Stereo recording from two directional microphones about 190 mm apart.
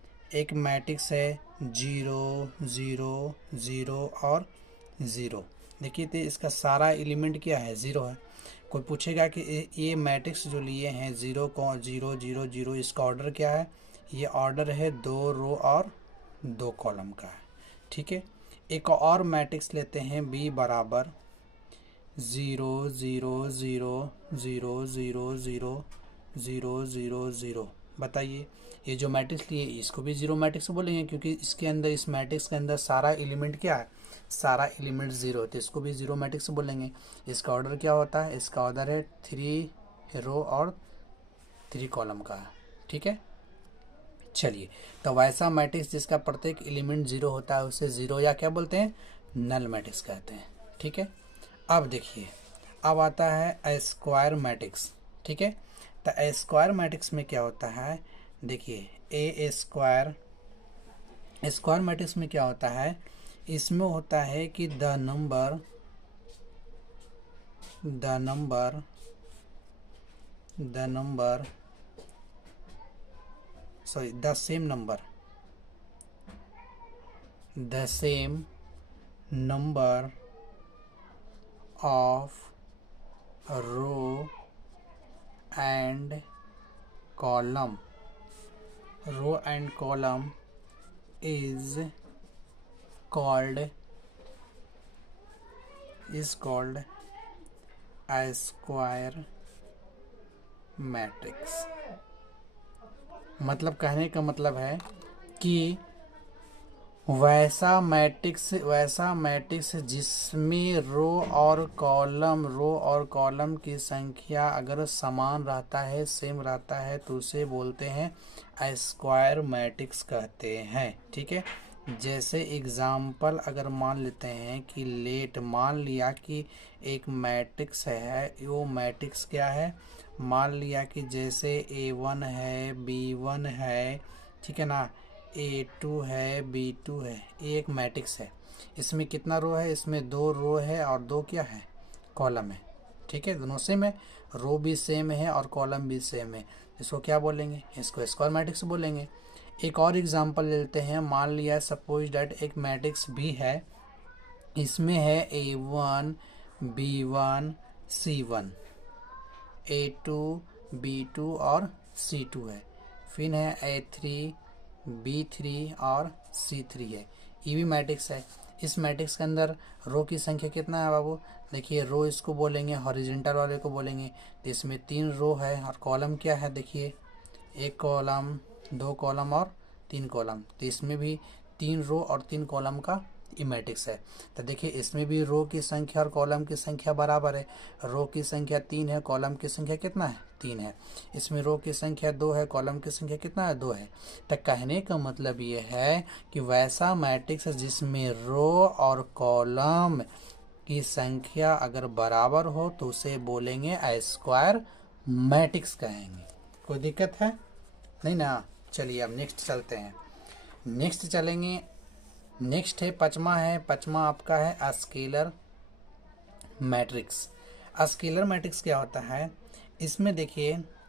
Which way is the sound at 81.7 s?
30° right (ahead or behind).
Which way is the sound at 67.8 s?
30° right (ahead or behind).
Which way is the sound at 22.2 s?
30° right (ahead or behind).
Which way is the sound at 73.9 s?
35° right (ahead or behind).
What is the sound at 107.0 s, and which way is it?
Speech, 25° right (ahead or behind).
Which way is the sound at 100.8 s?
25° right (ahead or behind).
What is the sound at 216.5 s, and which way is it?
Speech, 25° right (ahead or behind).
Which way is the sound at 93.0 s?
25° right (ahead or behind).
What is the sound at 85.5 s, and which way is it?
Speech, 25° right (ahead or behind).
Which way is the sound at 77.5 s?
30° right (ahead or behind).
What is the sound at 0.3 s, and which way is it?
Speech, 40° right (ahead or behind).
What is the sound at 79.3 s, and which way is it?
Speech, 35° right (ahead or behind).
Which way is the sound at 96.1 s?
30° right (ahead or behind).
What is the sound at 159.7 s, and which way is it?
Speech, 25° right (ahead or behind).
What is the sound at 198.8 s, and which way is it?
Speech, 25° right (ahead or behind).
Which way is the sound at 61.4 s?
30° right (ahead or behind).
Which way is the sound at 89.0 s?
35° right (ahead or behind).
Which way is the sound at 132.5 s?
30° right (ahead or behind).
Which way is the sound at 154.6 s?
25° right (ahead or behind).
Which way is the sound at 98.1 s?
30° right (ahead or behind).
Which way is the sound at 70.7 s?
35° right (ahead or behind).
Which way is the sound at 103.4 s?
30° right (ahead or behind).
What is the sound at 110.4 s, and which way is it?
Speech, 25° right (ahead or behind).